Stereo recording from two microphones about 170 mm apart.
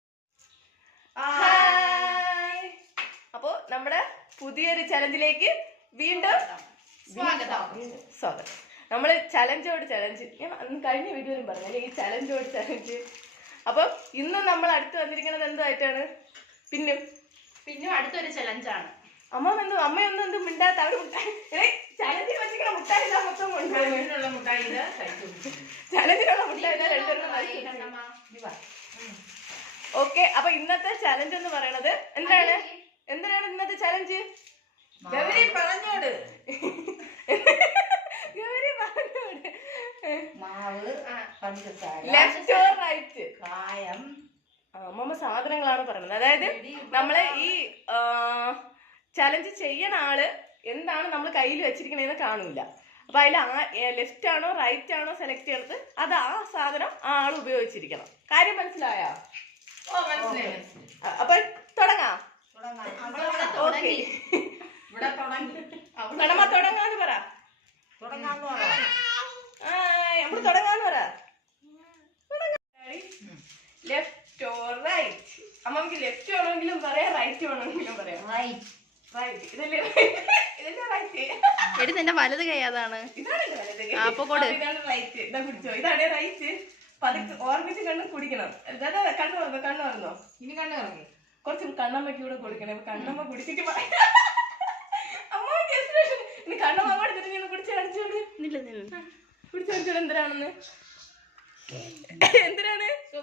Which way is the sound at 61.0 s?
20° left (ahead or behind).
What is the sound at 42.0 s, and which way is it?
A woman's voice, 15° left (ahead or behind).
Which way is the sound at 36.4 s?
20° left (ahead or behind).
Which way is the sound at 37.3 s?
15° left (ahead or behind).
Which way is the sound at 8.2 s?
15° left (ahead or behind).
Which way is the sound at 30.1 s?
15° left (ahead or behind).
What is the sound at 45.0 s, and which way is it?
A woman's voice, 20° left (ahead or behind).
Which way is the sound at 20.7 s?
15° left (ahead or behind).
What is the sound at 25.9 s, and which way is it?
Speech, 15° left (ahead or behind).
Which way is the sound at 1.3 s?
20° left (ahead or behind).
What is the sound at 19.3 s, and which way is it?
A woman's voice, 15° left (ahead or behind).